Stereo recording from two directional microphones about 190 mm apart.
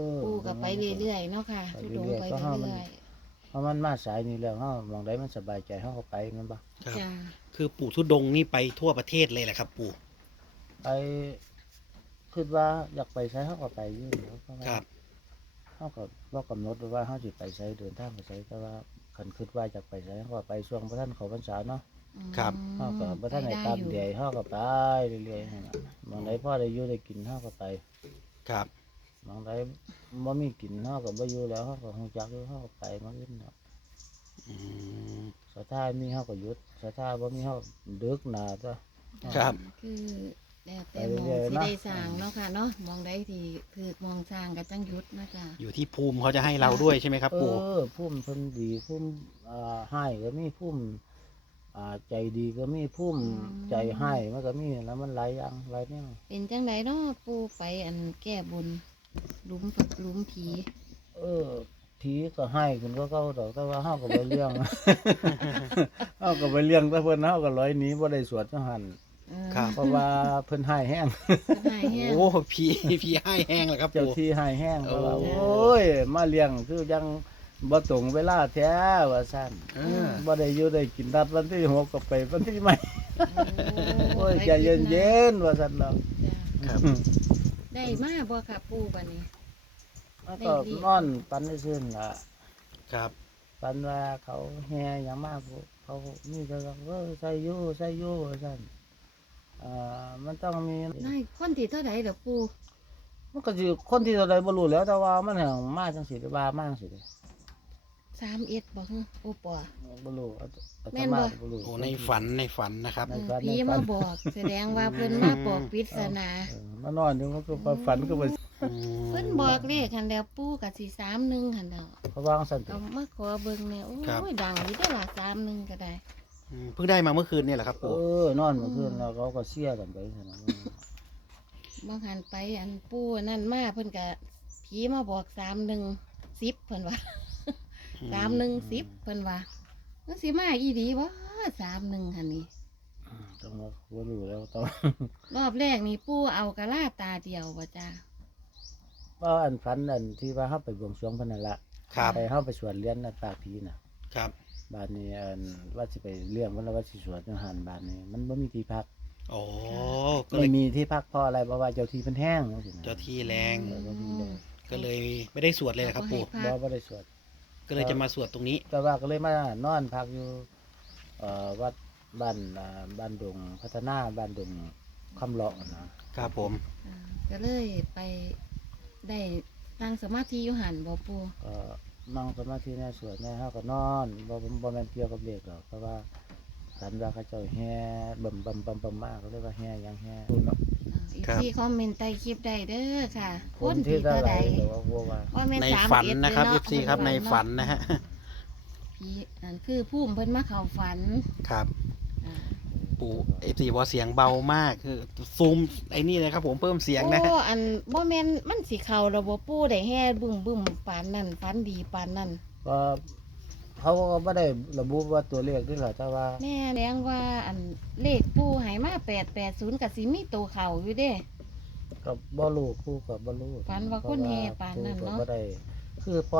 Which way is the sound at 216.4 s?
40° right (ahead or behind).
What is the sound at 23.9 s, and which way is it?
Speech, 10° right (ahead or behind).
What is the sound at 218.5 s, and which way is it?
Speech, 45° right (ahead or behind).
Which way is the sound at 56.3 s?
45° right (ahead or behind).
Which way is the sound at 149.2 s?
10° right (ahead or behind).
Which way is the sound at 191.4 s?
50° right (ahead or behind).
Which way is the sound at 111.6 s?
30° left (ahead or behind).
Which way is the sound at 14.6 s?
45° left (ahead or behind).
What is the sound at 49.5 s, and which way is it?
Speech, 10° right (ahead or behind).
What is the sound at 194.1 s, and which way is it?
Speech, 50° right (ahead or behind).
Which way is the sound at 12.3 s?
10° right (ahead or behind).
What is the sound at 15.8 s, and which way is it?
Speech, 15° right (ahead or behind).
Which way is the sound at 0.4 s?
40° right (ahead or behind).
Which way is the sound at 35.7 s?
10° right (ahead or behind).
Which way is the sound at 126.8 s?
20° left (ahead or behind).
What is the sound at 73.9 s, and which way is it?
Speech, 10° right (ahead or behind).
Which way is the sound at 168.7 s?
10° right (ahead or behind).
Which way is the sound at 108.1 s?
50° right (ahead or behind).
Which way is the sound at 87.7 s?
60° right (ahead or behind).